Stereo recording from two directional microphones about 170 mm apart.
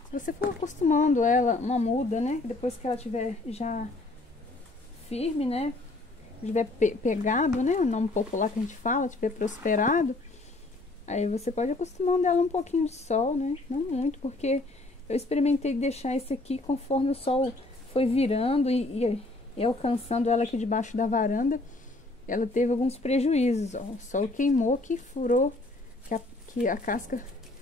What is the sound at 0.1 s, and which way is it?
Speech, 50° left (ahead or behind).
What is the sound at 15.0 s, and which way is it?
A woman's voice, 40° left (ahead or behind).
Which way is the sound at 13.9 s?
40° left (ahead or behind).